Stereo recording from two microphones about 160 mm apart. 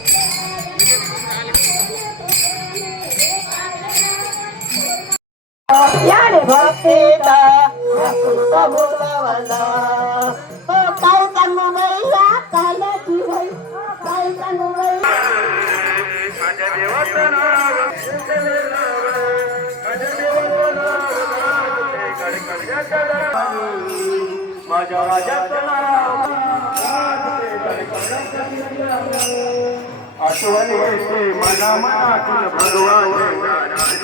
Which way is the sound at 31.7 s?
50° left (ahead or behind).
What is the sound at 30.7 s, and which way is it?
Speech, 25° left (ahead or behind).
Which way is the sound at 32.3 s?
25° left (ahead or behind).